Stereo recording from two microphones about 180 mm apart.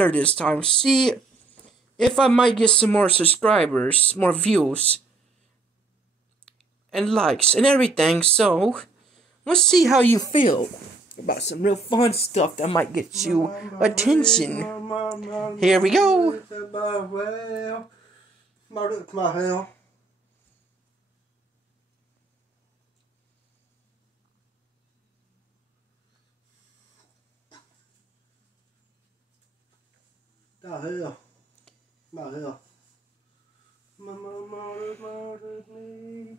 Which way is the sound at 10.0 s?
20° left (ahead or behind).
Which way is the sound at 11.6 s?
40° left (ahead or behind).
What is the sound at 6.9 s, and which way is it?
Speech, 5° left (ahead or behind).